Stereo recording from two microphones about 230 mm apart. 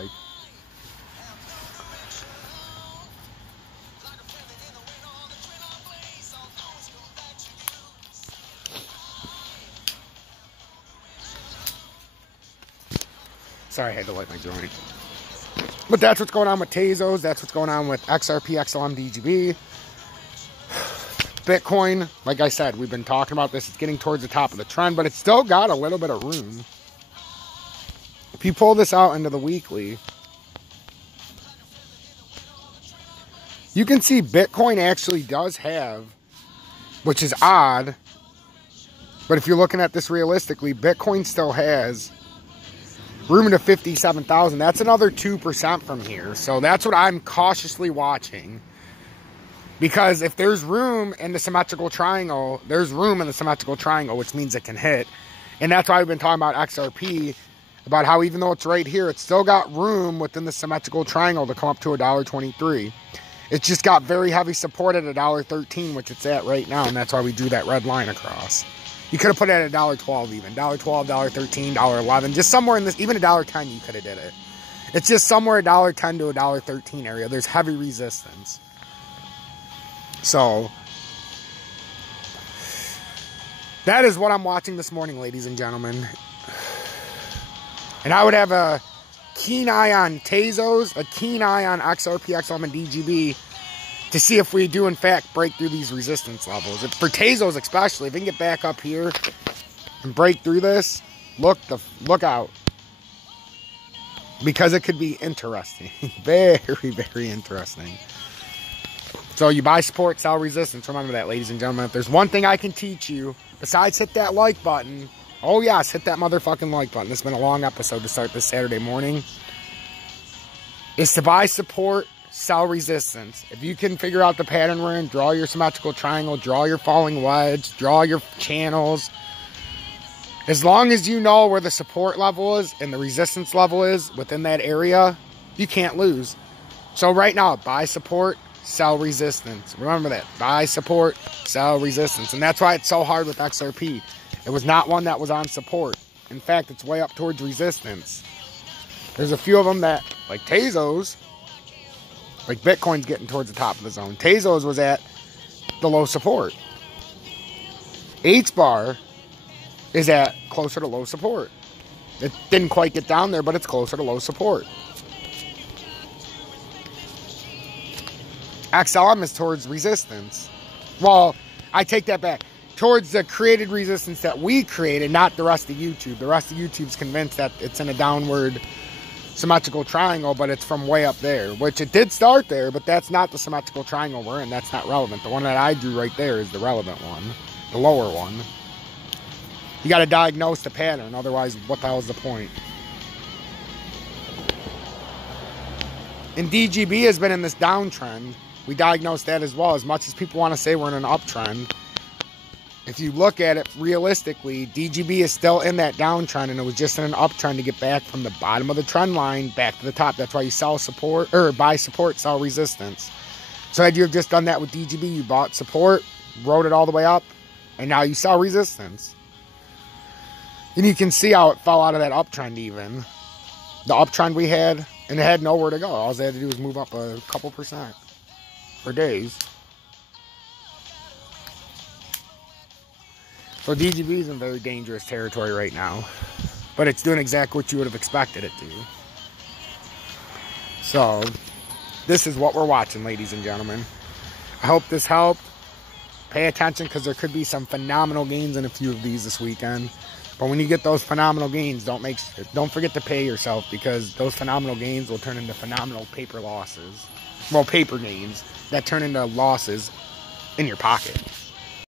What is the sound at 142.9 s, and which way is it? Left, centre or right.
Speech, centre.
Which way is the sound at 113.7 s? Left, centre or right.
Left.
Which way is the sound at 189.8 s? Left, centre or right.
Centre.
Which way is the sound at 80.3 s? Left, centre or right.
Centre.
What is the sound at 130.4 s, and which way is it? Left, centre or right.
Speech, centre.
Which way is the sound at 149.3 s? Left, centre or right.
Centre.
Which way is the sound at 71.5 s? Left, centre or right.
Centre.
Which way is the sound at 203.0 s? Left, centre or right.
Centre.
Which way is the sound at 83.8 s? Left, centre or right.
Centre.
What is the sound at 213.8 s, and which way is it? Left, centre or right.
Speech, centre.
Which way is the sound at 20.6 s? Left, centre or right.
Centre.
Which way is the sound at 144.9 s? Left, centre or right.
Centre.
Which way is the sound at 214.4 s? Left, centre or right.
Centre.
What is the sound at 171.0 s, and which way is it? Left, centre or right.
A man's voice, centre.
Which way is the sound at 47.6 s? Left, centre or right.
Centre.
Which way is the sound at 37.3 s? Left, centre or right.
Centre.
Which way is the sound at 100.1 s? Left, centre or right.
Centre.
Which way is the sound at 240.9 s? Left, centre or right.
Centre.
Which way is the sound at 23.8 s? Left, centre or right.
Centre.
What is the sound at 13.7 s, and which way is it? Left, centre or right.
Speech, centre.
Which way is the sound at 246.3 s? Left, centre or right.
Centre.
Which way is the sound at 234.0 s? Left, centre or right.
Centre.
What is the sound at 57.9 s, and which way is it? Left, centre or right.
Speech, centre.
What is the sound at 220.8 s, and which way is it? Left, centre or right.
Speech, centre.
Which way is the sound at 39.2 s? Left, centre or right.
Centre.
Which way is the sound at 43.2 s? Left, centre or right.
Centre.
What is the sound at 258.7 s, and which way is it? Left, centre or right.
Speech, centre.